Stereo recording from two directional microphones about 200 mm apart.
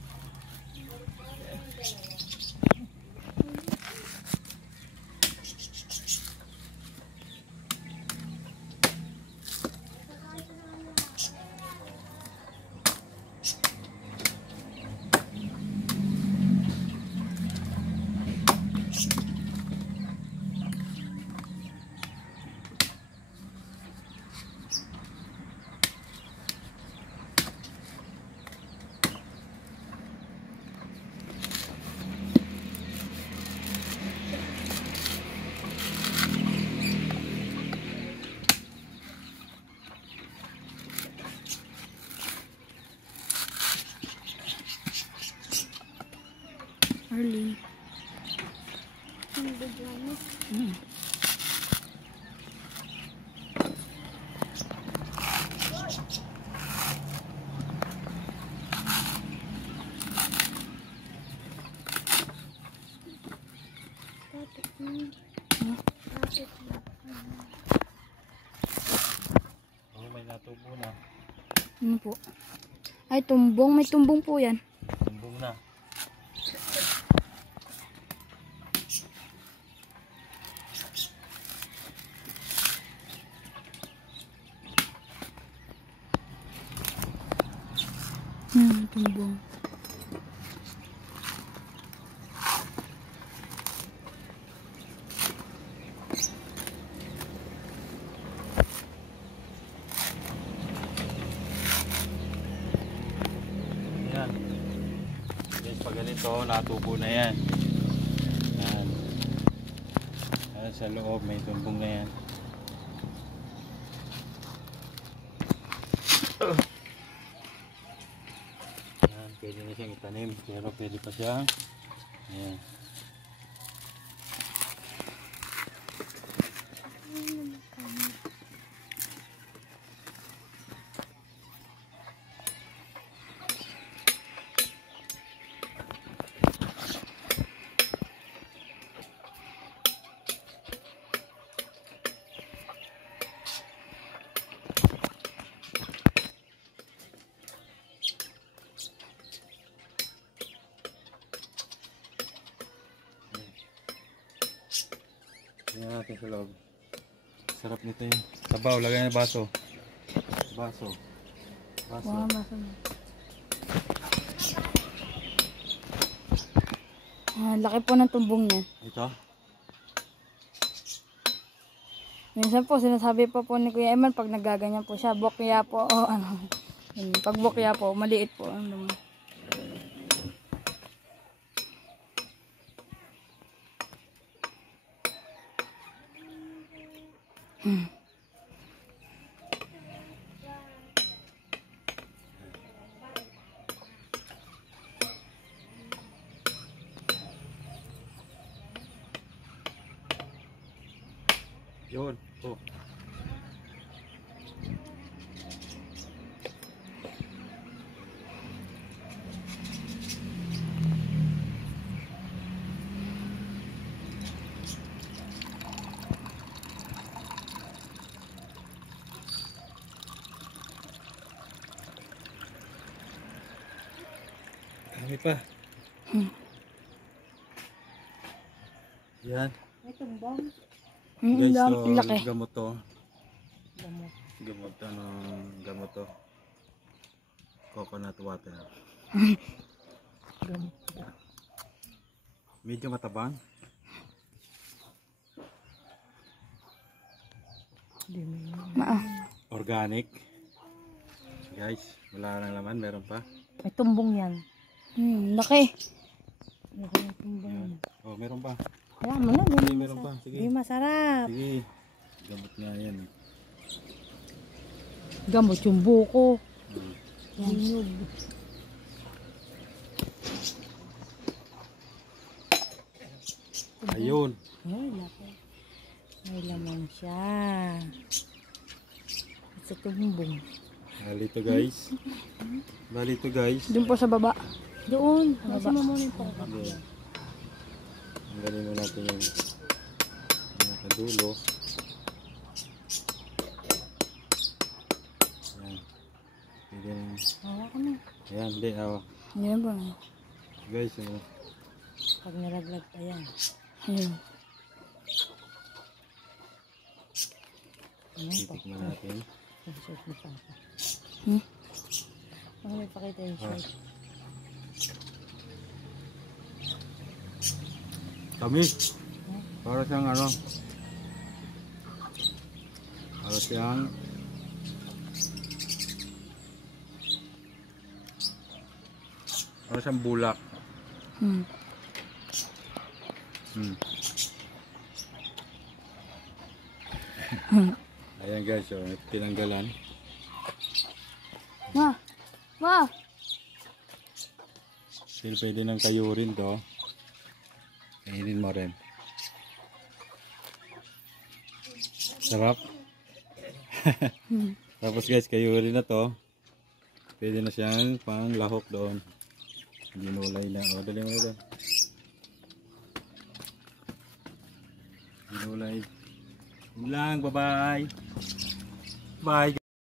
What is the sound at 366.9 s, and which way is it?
Speech, centre (ahead or behind).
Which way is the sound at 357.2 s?
40° right (ahead or behind).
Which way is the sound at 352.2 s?
40° right (ahead or behind).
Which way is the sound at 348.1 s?
50° right (ahead or behind).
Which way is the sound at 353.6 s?
40° right (ahead or behind).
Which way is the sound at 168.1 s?
15° right (ahead or behind).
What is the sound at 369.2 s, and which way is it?
Speech, 15° right (ahead or behind).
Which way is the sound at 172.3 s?
10° right (ahead or behind).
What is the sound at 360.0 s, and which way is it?
Speech, 35° right (ahead or behind).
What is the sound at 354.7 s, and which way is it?
Speech, 35° right (ahead or behind).